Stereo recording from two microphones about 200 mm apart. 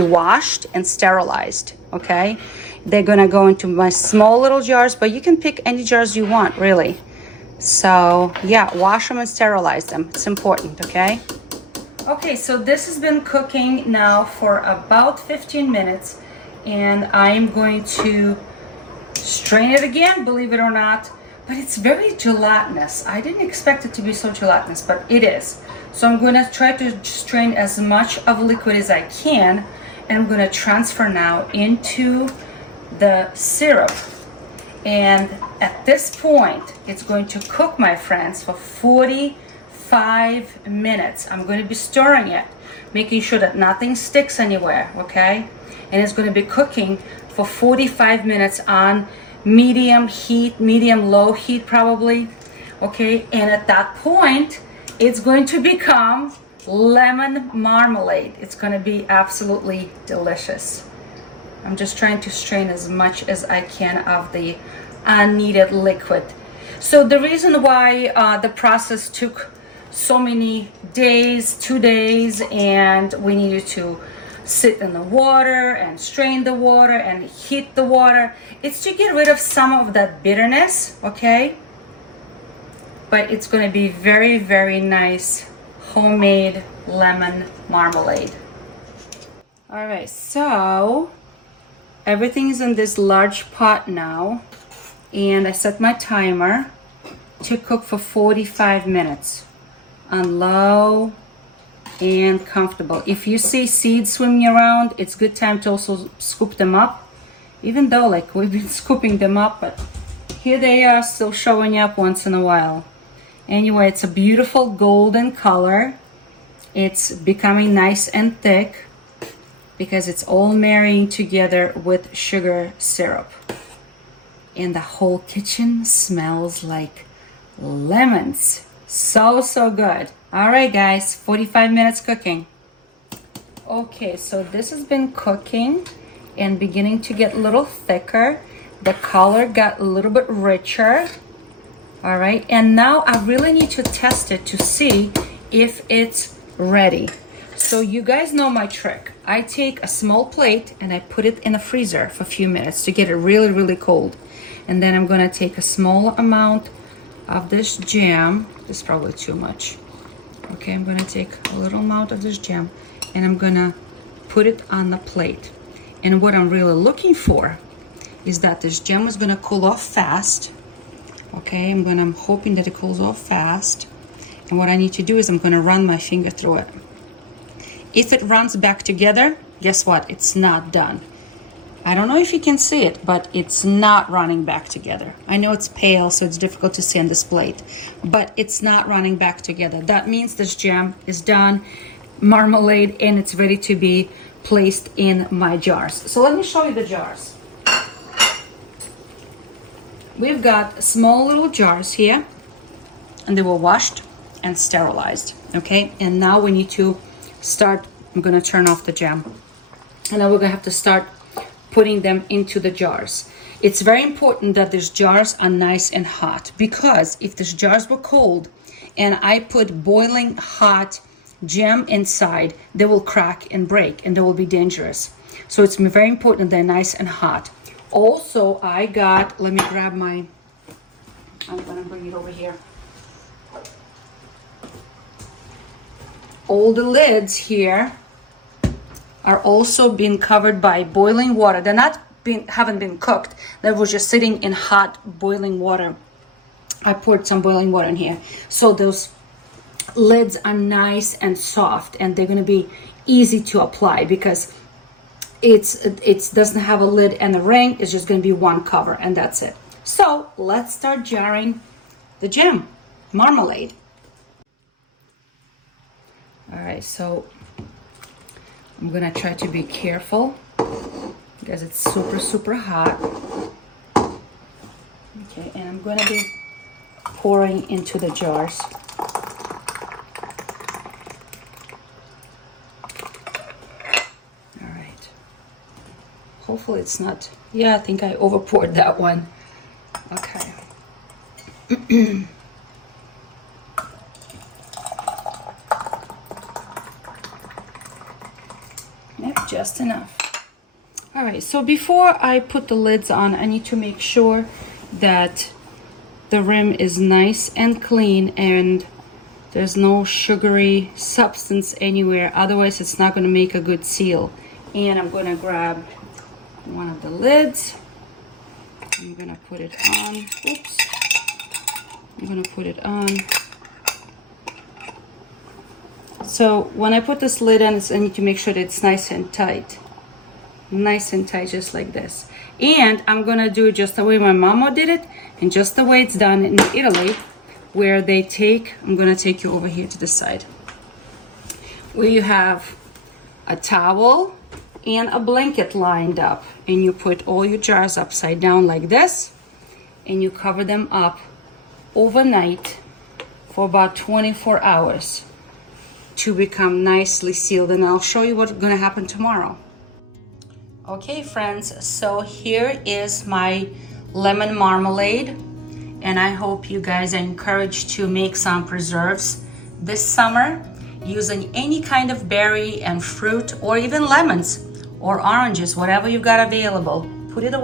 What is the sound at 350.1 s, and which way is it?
A woman's voice, 50° left (ahead or behind).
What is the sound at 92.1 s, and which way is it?
Speech, 40° left (ahead or behind).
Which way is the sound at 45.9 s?
55° left (ahead or behind).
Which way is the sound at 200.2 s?
45° left (ahead or behind).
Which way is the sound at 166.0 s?
60° left (ahead or behind).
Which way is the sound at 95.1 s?
45° left (ahead or behind).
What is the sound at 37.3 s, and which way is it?
A woman's voice, 55° left (ahead or behind).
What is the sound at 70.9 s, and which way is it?
A woman's voice, 55° left (ahead or behind).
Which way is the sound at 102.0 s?
55° left (ahead or behind).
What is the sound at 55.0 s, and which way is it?
Speech, 55° left (ahead or behind).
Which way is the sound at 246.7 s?
45° left (ahead or behind).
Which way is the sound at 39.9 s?
55° left (ahead or behind).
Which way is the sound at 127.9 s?
50° left (ahead or behind).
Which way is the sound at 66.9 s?
55° left (ahead or behind).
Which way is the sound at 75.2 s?
55° left (ahead or behind).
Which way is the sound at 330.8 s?
50° left (ahead or behind).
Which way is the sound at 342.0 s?
55° left (ahead or behind).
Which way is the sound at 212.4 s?
55° left (ahead or behind).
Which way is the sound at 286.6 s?
55° left (ahead or behind).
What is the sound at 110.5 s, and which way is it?
Speech, 50° left (ahead or behind).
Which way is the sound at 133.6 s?
55° left (ahead or behind).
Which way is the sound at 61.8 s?
55° left (ahead or behind).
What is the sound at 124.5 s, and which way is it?
Speech, 50° left (ahead or behind).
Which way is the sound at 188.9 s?
40° left (ahead or behind).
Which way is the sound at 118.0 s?
50° left (ahead or behind).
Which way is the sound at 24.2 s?
55° left (ahead or behind).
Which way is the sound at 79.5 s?
55° left (ahead or behind).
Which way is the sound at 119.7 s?
50° left (ahead or behind).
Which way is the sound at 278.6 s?
15° left (ahead or behind).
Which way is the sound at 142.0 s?
55° left (ahead or behind).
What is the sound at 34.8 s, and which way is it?
A woman's voice, 55° left (ahead or behind).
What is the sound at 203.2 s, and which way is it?
A woman's voice, 30° left (ahead or behind).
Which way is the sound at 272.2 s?
55° left (ahead or behind).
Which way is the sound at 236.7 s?
40° left (ahead or behind).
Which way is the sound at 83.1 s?
55° left (ahead or behind).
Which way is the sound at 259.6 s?
55° left (ahead or behind).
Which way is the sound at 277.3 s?
45° left (ahead or behind).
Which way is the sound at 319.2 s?
45° left (ahead or behind).